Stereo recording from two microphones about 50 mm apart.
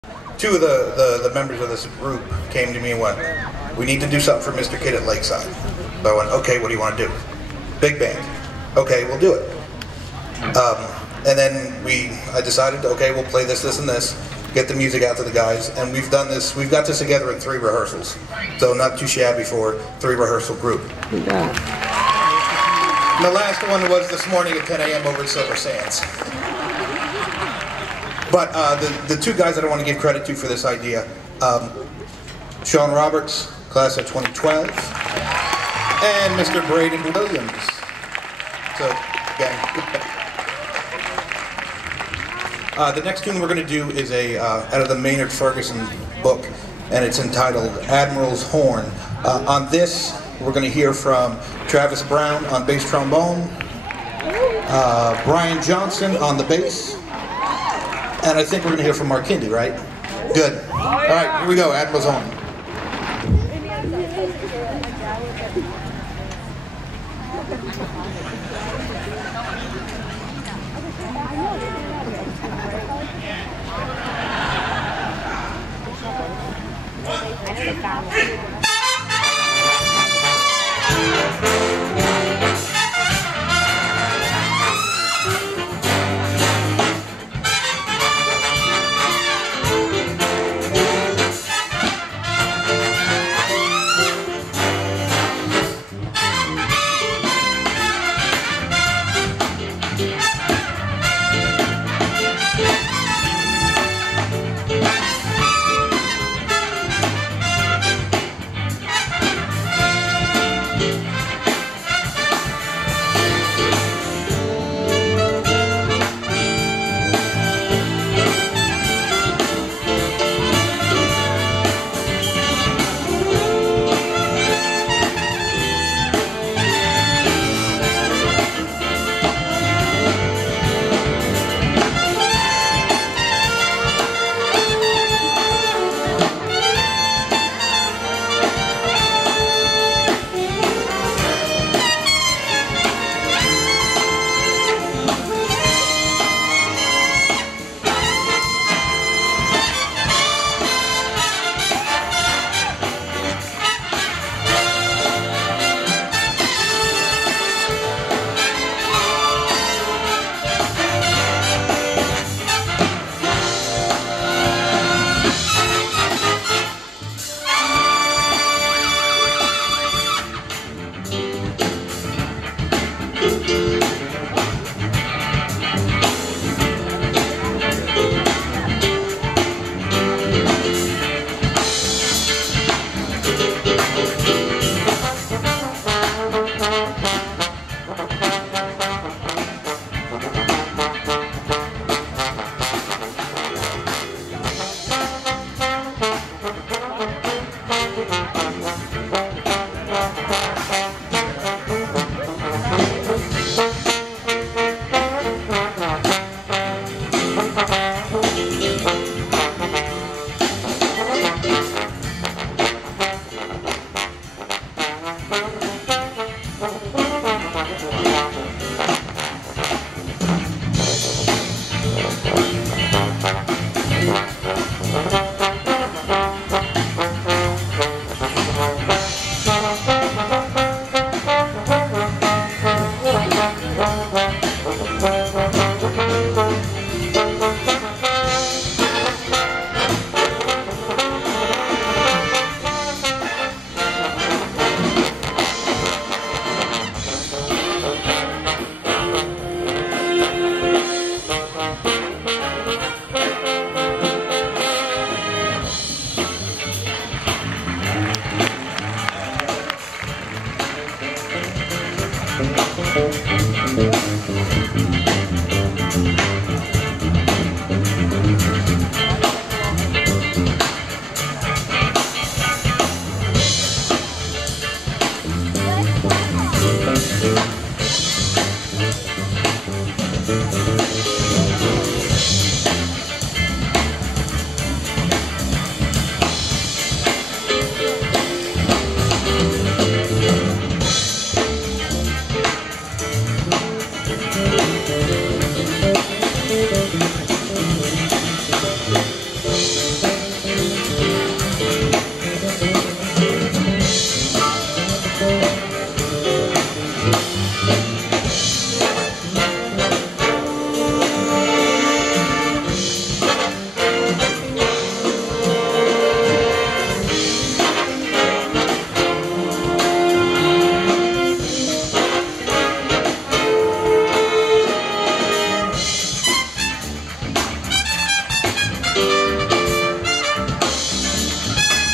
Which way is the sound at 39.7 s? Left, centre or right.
Centre.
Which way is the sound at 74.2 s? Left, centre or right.
Centre.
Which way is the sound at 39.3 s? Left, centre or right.
Centre.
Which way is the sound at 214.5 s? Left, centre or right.
Centre.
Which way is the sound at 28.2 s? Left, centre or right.
Centre.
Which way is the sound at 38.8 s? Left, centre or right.
Centre.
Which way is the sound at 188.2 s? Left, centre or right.
Centre.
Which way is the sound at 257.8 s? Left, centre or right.
Right.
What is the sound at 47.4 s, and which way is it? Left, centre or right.
A man's voice, centre.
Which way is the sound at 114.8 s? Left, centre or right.
Centre.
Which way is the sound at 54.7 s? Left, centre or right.
Centre.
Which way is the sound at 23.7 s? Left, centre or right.
Centre.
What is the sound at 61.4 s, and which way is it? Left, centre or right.
A man's voice, centre.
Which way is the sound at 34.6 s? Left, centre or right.
Centre.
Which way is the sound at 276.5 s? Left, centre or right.
Centre.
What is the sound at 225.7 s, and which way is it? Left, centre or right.
Trombone, centre.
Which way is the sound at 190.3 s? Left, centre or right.
Centre.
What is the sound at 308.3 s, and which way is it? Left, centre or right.
Music, centre.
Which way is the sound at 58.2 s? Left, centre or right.
Centre.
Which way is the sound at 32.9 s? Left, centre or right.
Centre.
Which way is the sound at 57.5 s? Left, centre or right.
Centre.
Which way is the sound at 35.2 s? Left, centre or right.
Centre.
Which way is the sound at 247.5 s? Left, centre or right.
Right.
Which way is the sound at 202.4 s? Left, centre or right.
Centre.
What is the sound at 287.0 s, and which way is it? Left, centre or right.
Music, centre.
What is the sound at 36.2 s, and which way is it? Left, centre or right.
A man's voice, centre.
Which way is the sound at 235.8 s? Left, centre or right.
Centre.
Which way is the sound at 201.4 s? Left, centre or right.
Centre.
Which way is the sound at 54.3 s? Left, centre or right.
Centre.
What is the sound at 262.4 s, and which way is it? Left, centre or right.
Music, centre.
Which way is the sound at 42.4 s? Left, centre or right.
Centre.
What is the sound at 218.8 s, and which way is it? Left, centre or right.
Music, centre.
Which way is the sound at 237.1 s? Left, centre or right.
Centre.